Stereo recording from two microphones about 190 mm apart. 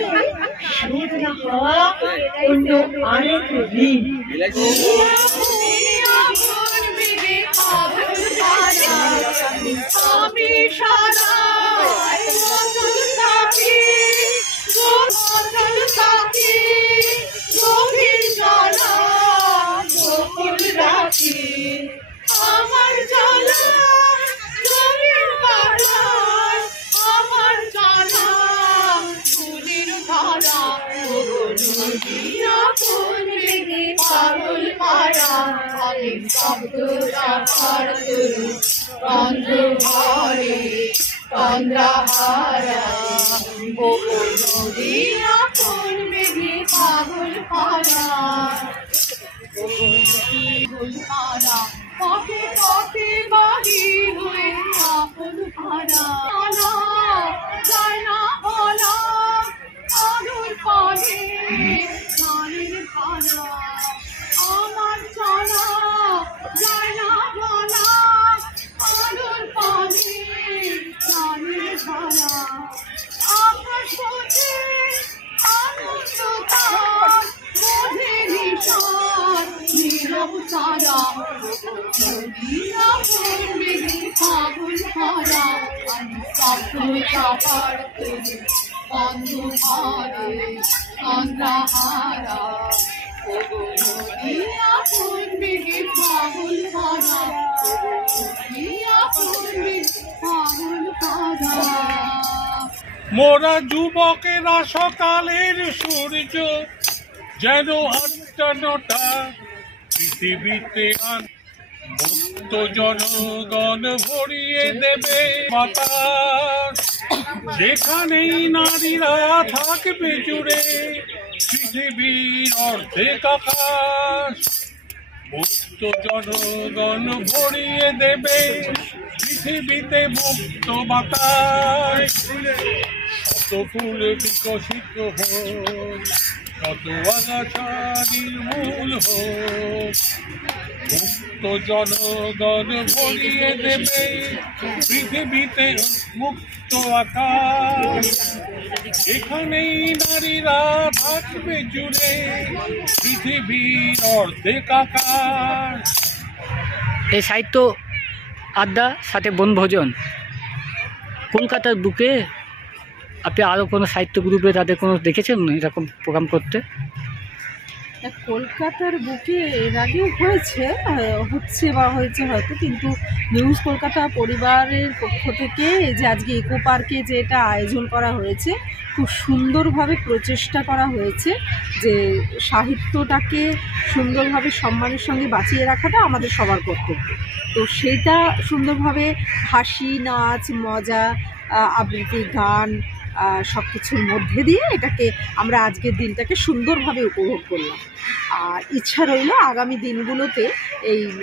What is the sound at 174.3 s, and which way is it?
A woman's voice, 30° left (ahead or behind).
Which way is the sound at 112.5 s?
25° left (ahead or behind).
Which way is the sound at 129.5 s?
25° left (ahead or behind).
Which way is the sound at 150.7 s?
25° left (ahead or behind).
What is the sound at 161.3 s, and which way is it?
Speech, 5° left (ahead or behind).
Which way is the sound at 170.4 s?
30° left (ahead or behind).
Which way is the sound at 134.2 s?
30° left (ahead or behind).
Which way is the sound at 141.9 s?
30° left (ahead or behind).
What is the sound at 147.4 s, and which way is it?
Music, 30° left (ahead or behind).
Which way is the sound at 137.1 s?
25° left (ahead or behind).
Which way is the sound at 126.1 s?
25° left (ahead or behind).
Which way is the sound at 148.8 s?
30° left (ahead or behind).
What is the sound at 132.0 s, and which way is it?
Speech, 50° left (ahead or behind).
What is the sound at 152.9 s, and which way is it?
Speech, 30° left (ahead or behind).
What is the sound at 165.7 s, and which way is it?
Speech, 10° right (ahead or behind).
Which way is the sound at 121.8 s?
20° left (ahead or behind).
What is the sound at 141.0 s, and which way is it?
Speech, 30° left (ahead or behind).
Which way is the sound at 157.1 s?
5° left (ahead or behind).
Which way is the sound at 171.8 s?
10° left (ahead or behind).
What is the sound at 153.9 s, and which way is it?
Music, 30° left (ahead or behind).